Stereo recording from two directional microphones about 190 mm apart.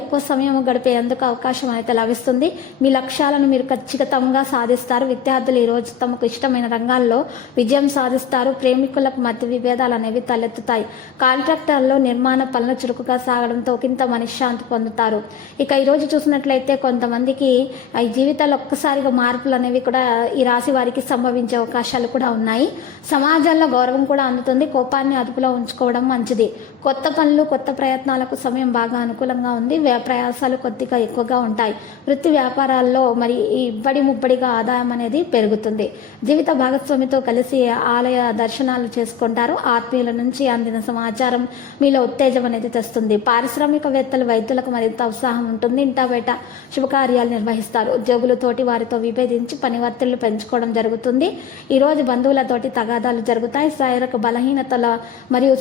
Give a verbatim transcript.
ఎక్కువ సమయం గడిపేందుకు అవకాశం అయితే లభిస్తుంది. మీ లక్ష్యాలను మీరు ఖచ్చితంగా సాధిస్తారు. విద్యార్థులు ఈరోజు తమకు ఇష్టమైన రంగాల్లో విజయం సాధిస్తారు. ప్రేమికులకు మధ్య విభేదాలు అనేవి తలెత్తుతాయి. కాంట్రాక్టర్లో నిర్మాణ పనులు చురుకుగా సాగడంతో ఒకంత మనశ్శాంతి పొందుతారు. ఇక ఈరోజు చూసినట్లయితే కొంతమందికి ఈ జీవితాల్లో ఒక్కసారిగా మార్పులు అనేవి కూడా ఈ రాశి వారికి సంభవించే అవకాశాలు కూడా ఉన్నాయి. సమాజంలో గౌరవం కూడా అందుతుంది. కోపాన్ని అదుపులో ఉంచుకోవడం మంచిది. కొత్త పనులు కొత్త ప్రయత్నాలకు సమయం బాగా అనుకూలంగా ఉంది. ప్రయాసాలు కొద్దిగా ఎక్కువగా ఉంటాయి. వృత్తి వ్యాపారాల్లో మరి ఇబ్బడి ముబ్బడిగా ఆదాయం అనేది పెరుగుతుంది. జీవిత భాగస్వామితో కలిసి ఆలయ దర్శనాలు చేసుకుంటారు. ఆత్మీయుల నుంచి అందిన సమాచారం మీలో ఉత్తేజం అనేది తెస్తుంది. పారిశ్రామికవేత్తలు వైద్యులకు మరింత ఉత్సాహం ఉంటుంది. ఇంటా బయట శుభకార్యాలు నిర్వహిస్తారు. ఉద్యోగులు తోటి వారితో విభేదించి పని ఒత్తిళ్లు పెంచుకోవడం జరుగుతుంది. ఈ రోజు బంధువులతోటి తగాదాలు జరుగుతాయి. శారీరక బలహీనతల మరియు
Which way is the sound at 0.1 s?
45° left (ahead or behind).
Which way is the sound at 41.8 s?
45° left (ahead or behind).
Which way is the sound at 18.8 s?
45° left (ahead or behind).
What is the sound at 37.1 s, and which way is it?
A woman's voice, 45° left (ahead or behind).